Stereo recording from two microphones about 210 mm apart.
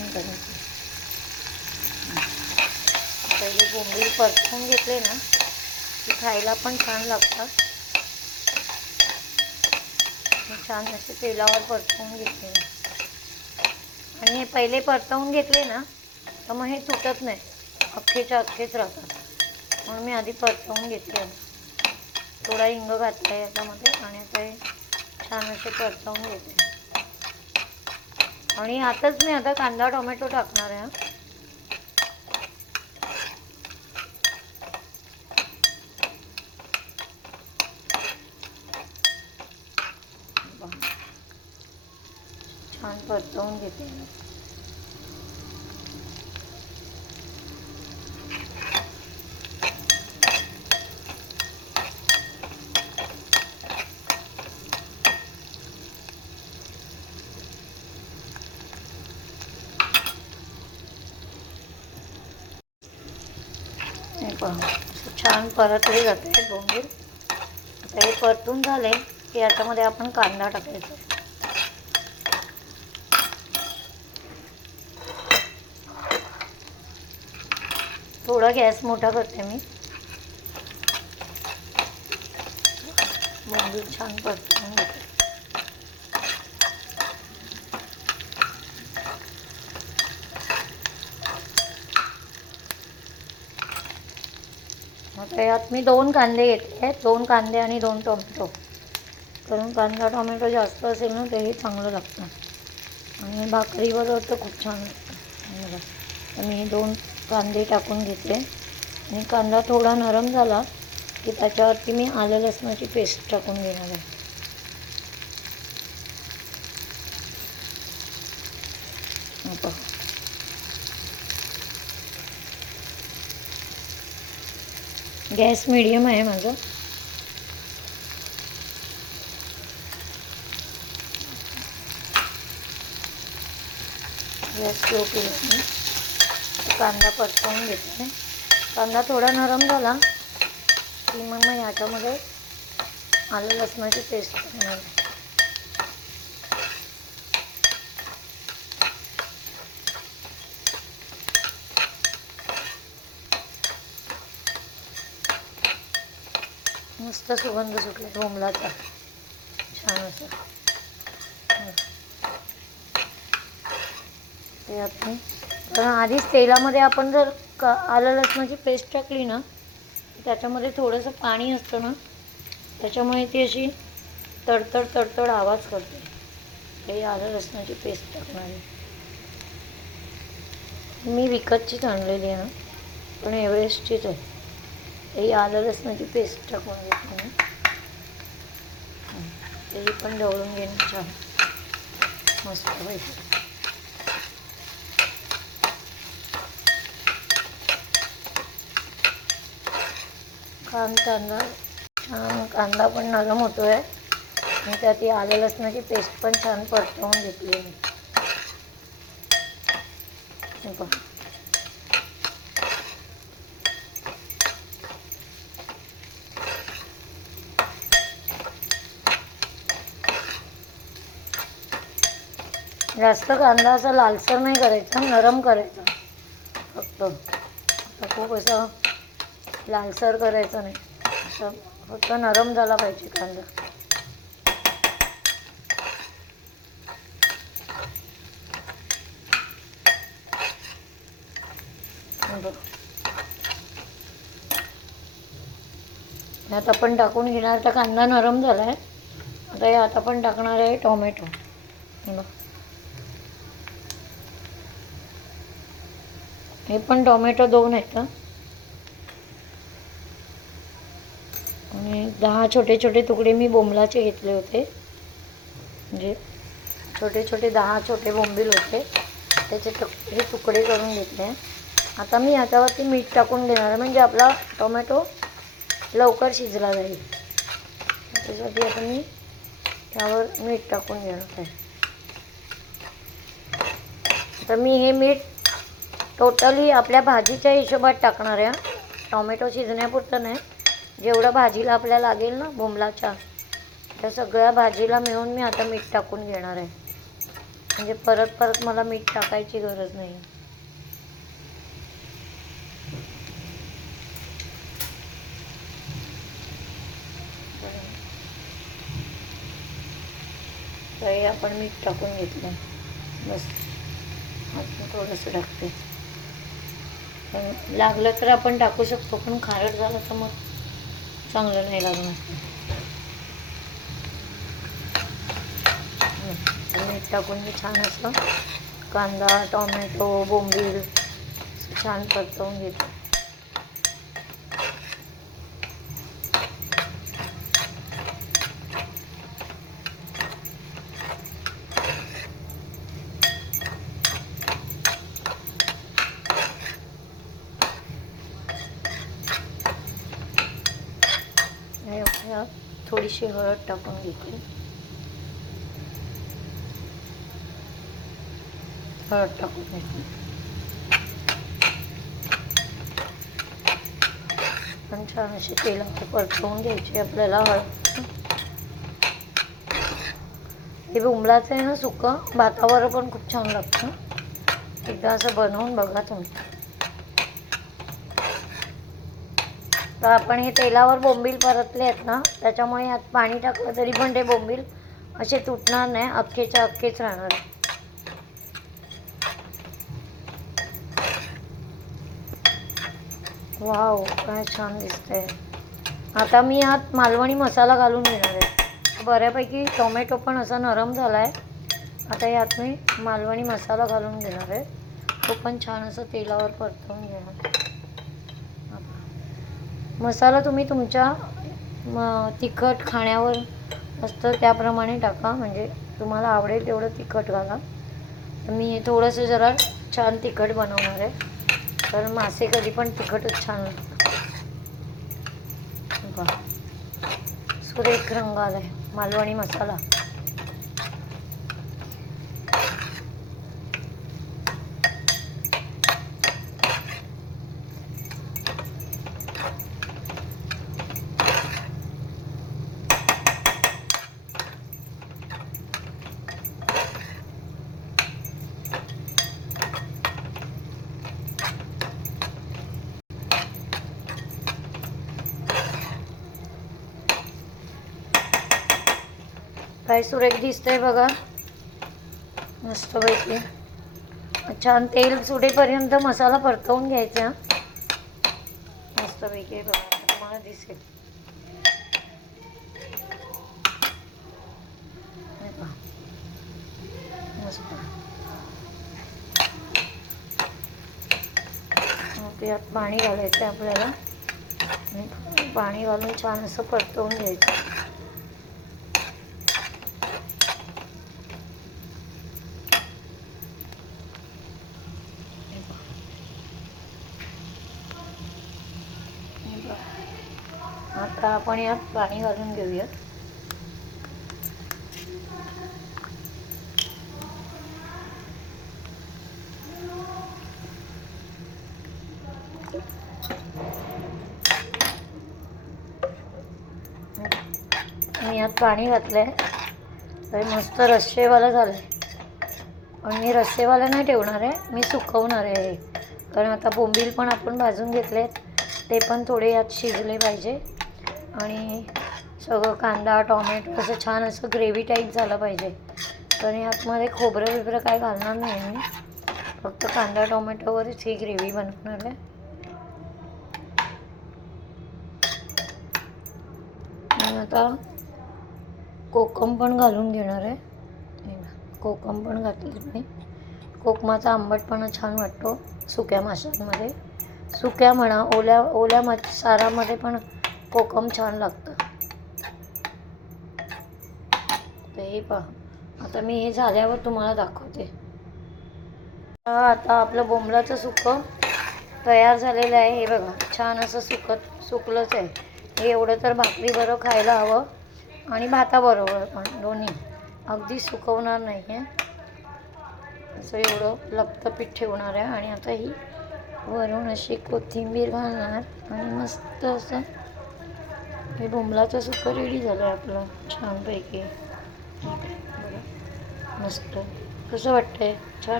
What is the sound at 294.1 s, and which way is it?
A woman's voice, 10° left (ahead or behind).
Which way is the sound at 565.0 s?
20° left (ahead or behind).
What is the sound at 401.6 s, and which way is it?
Cutlery, 5° right (ahead or behind).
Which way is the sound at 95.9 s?
10° left (ahead or behind).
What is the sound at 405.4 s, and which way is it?
Dishes, 15° left (ahead or behind).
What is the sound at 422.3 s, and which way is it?
Speech, 5° left (ahead or behind).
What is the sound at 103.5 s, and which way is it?
Frying, 15° left (ahead or behind).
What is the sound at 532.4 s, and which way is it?
Speech, 5° left (ahead or behind).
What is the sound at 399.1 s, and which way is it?
Dishes, 10° left (ahead or behind).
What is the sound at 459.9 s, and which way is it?
Speech, 10° left (ahead or behind).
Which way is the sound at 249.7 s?
20° left (ahead or behind).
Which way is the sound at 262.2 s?
30° left (ahead or behind).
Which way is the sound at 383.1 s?
10° left (ahead or behind).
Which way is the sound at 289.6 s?
10° left (ahead or behind).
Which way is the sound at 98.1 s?
Centre (ahead or behind).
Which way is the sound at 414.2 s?
15° left (ahead or behind).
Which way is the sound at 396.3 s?
10° left (ahead or behind).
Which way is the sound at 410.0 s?
10° left (ahead or behind).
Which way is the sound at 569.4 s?
10° left (ahead or behind).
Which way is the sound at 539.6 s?
5° left (ahead or behind).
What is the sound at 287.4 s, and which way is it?
A woman's voice, 10° left (ahead or behind).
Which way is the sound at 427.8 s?
10° left (ahead or behind).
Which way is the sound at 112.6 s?
20° left (ahead or behind).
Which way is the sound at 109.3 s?
15° left (ahead or behind).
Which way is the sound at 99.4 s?
10° left (ahead or behind).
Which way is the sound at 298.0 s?
10° left (ahead or behind).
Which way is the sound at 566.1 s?
25° left (ahead or behind).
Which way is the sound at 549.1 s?
20° left (ahead or behind).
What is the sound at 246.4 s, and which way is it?
Stir, 10° left (ahead or behind).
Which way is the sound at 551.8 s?
15° left (ahead or behind).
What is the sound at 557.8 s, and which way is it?
A woman's voice, 15° left (ahead or behind).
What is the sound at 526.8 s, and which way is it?
Speech, 5° left (ahead or behind).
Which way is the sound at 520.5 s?
10° left (ahead or behind).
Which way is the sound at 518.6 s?
10° left (ahead or behind).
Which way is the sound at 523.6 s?
Centre (ahead or behind).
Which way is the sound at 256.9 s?
30° left (ahead or behind).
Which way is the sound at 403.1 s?
5° left (ahead or behind).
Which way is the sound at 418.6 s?
15° left (ahead or behind).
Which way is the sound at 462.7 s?
10° left (ahead or behind).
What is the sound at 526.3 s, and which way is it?
Speech, 5° left (ahead or behind).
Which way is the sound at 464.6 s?
10° left (ahead or behind).